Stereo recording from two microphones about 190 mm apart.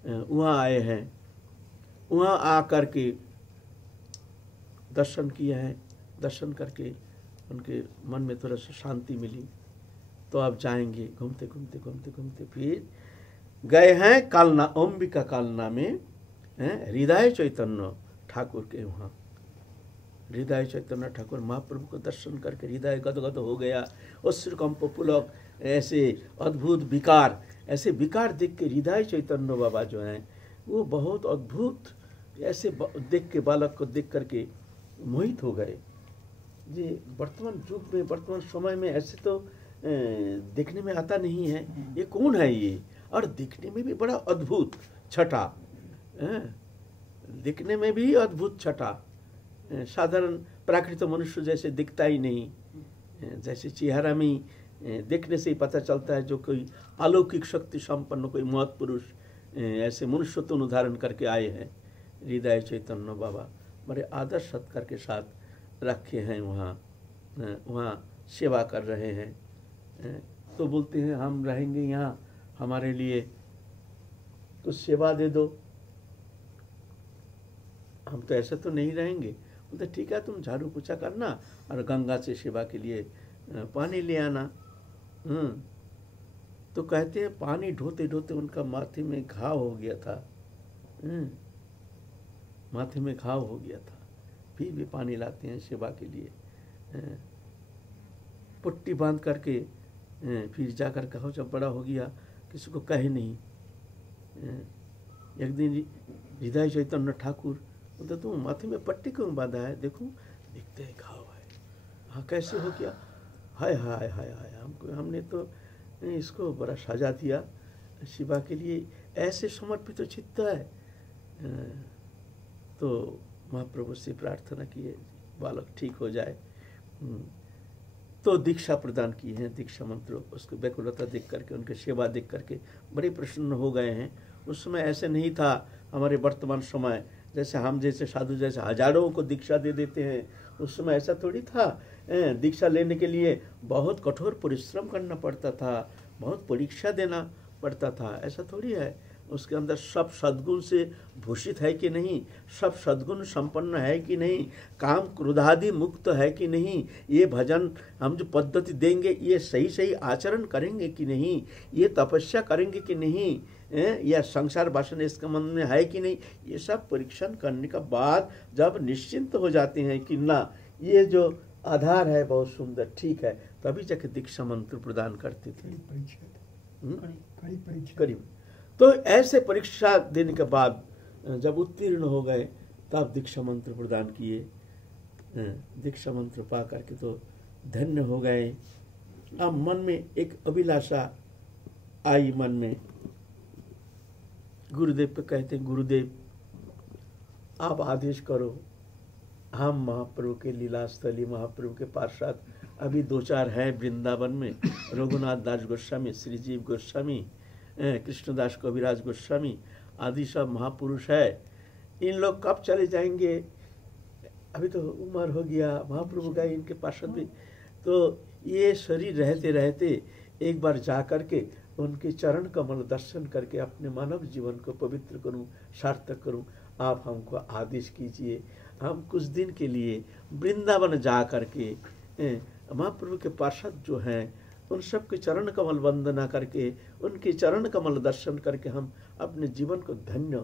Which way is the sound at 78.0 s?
10° left (ahead or behind).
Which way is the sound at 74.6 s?
15° left (ahead or behind).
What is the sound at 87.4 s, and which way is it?
Speech, centre (ahead or behind).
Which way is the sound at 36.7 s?
10° left (ahead or behind).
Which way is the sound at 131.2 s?
Centre (ahead or behind).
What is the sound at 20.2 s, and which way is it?
A man's voice, centre (ahead or behind).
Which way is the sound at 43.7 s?
Centre (ahead or behind).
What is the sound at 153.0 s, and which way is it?
A man's voice, centre (ahead or behind).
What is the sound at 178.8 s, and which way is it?
Speech, 5° left (ahead or behind).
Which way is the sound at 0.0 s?
5° left (ahead or behind).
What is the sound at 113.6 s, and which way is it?
A man's voice, 5° left (ahead or behind).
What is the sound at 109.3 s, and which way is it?
Speech, centre (ahead or behind).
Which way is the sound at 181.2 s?
30° right (ahead or behind).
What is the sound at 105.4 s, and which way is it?
Speech, centre (ahead or behind).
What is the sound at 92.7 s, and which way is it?
Speech, centre (ahead or behind).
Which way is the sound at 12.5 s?
5° left (ahead or behind).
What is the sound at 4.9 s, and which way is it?
A man's voice, centre (ahead or behind).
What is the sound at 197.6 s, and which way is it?
Speech, 5° left (ahead or behind).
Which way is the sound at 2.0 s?
Centre (ahead or behind).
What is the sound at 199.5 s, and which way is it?
Speech, 10° left (ahead or behind).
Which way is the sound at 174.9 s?
Centre (ahead or behind).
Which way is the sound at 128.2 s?
Centre (ahead or behind).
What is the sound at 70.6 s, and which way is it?
Speech, 5° right (ahead or behind).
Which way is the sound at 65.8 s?
Centre (ahead or behind).